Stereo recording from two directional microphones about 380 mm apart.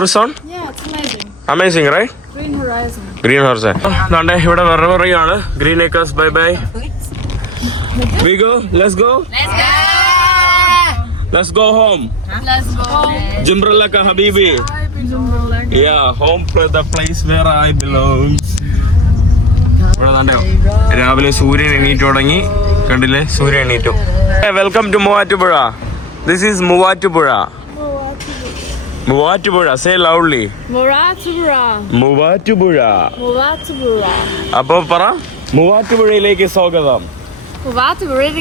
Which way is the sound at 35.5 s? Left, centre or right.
Right.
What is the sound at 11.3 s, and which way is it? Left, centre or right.
Speech, centre.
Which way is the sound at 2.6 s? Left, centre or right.
Centre.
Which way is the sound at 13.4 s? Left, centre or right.
Centre.